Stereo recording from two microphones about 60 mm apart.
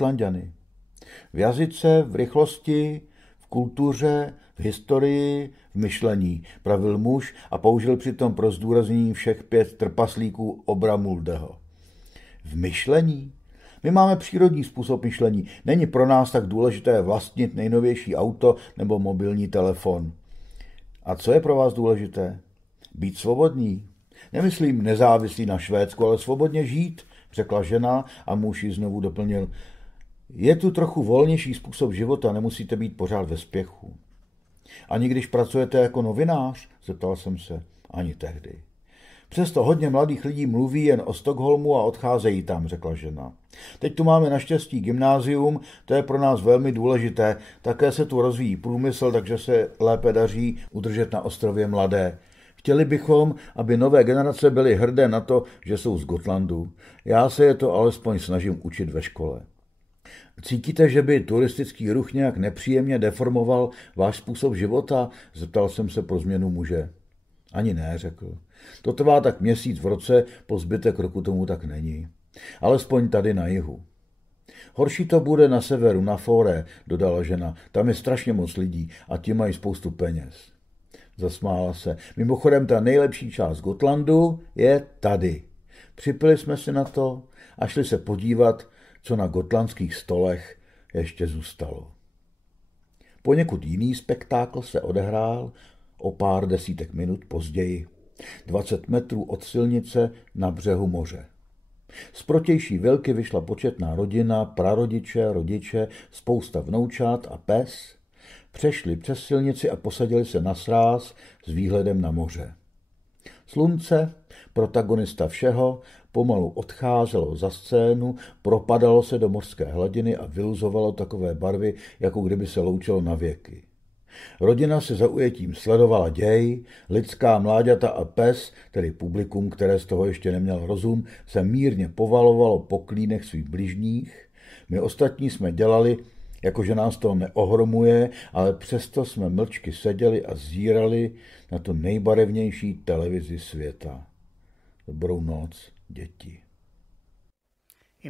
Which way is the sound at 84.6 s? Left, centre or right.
Centre.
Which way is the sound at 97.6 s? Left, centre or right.
Centre.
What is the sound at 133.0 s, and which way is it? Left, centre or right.
Speech, centre.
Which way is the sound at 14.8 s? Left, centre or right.
Centre.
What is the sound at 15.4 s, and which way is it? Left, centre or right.
Speech, centre.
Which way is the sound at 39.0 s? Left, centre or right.
Centre.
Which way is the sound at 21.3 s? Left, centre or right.
Centre.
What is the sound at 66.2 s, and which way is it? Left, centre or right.
Speech, centre.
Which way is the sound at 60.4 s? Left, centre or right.
Centre.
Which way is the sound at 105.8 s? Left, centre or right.
Centre.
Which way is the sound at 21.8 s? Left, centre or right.
Centre.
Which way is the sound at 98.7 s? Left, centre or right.
Centre.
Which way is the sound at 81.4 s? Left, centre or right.
Centre.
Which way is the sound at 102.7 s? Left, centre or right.
Centre.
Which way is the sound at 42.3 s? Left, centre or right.
Centre.